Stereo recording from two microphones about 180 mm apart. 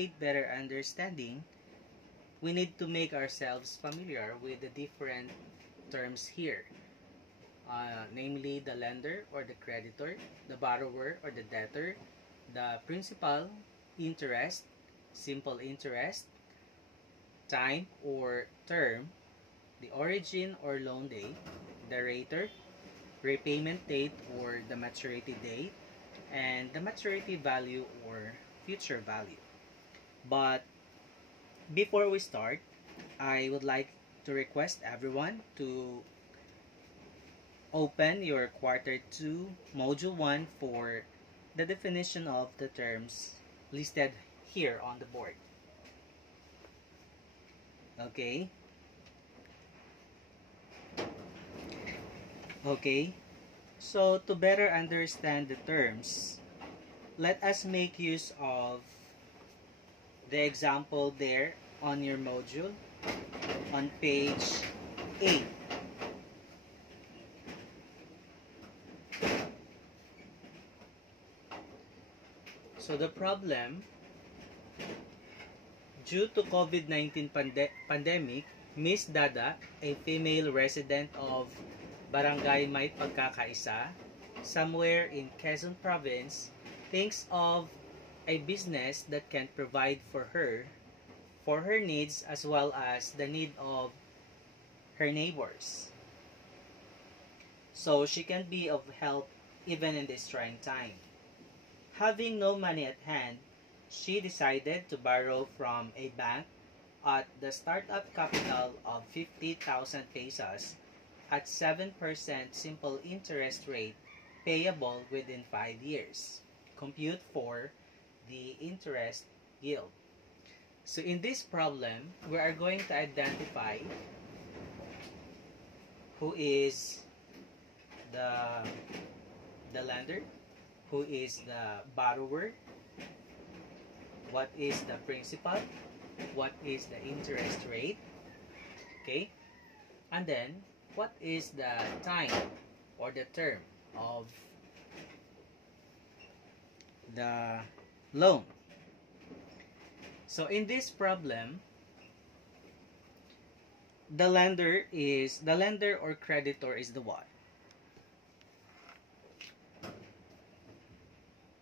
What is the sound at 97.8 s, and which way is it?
Speech, 50° left (ahead or behind).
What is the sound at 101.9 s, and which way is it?
Speech, 50° left (ahead or behind).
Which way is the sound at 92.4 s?
60° left (ahead or behind).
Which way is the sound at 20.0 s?
65° left (ahead or behind).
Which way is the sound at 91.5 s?
60° left (ahead or behind).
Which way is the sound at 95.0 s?
50° left (ahead or behind).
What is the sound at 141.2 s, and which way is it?
Speech, 55° left (ahead or behind).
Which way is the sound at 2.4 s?
60° left (ahead or behind).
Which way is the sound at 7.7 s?
70° left (ahead or behind).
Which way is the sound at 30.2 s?
55° left (ahead or behind).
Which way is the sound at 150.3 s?
60° left (ahead or behind).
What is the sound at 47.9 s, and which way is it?
Speech, 60° left (ahead or behind).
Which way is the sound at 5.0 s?
60° left (ahead or behind).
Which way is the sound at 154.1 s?
55° left (ahead or behind).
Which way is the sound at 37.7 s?
60° left (ahead or behind).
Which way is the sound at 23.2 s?
60° left (ahead or behind).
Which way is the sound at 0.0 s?
60° left (ahead or behind).